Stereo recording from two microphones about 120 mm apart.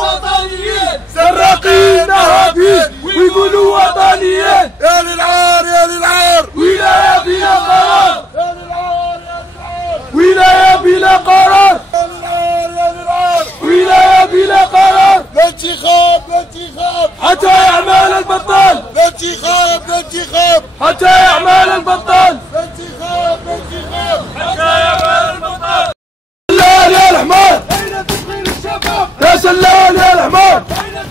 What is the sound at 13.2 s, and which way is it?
Crowd, 10° right (ahead or behind).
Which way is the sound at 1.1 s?
5° right (ahead or behind).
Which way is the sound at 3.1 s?
25° left (ahead or behind).